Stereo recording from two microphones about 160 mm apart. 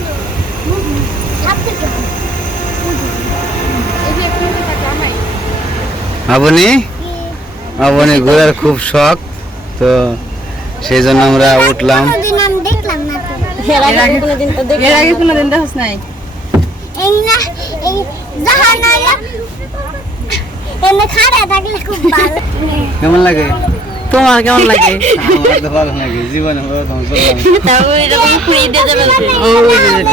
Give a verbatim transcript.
আপনি আপনি ঘোরার খুব শখ, তো সেই জন্য আমরা উঠলাম। কেমন লাগে তোমার? কেমন লাগে? জীবনে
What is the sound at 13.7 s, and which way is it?
Speech, centre (ahead or behind).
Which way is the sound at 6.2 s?
Centre (ahead or behind).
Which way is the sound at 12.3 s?
20° left (ahead or behind).